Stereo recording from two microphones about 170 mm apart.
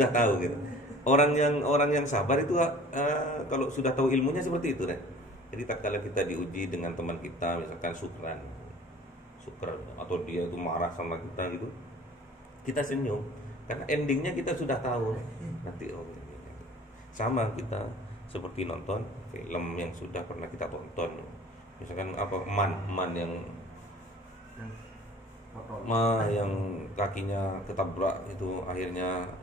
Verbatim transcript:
Sudah tahu gitu. Orang yang orang yang sabar itu uh, kalau sudah tahu ilmunya seperti itu deh. Jadi tatkala kita diuji dengan teman kita, misalkan syukran, syukran atau dia itu marah sama kita gitu, kita senyum karena endingnya kita sudah tahu nanti. Oh, sama kita seperti nonton film yang sudah pernah kita tonton, misalkan apa man man yang ma yang kakinya ketabrak itu akhirnya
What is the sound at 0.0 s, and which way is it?
A man's voice, 50° left (ahead or behind).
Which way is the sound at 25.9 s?
40° left (ahead or behind).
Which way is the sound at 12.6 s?
50° left (ahead or behind).